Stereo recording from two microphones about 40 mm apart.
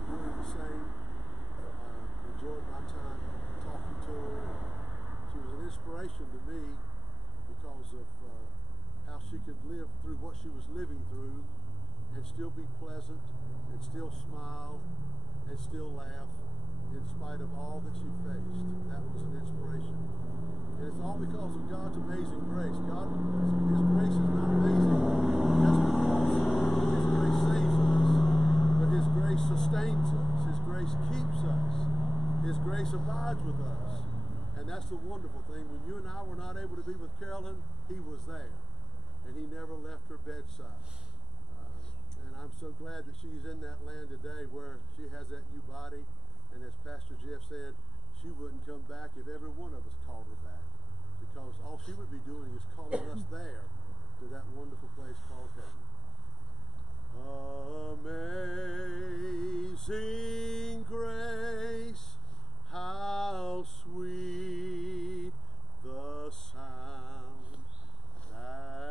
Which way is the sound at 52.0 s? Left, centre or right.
Centre.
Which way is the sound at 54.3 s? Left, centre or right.
Centre.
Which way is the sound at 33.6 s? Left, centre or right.
Centre.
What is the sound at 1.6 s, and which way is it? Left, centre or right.
Vehicle, centre.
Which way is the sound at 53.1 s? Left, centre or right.
Centre.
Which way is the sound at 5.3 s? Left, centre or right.
Centre.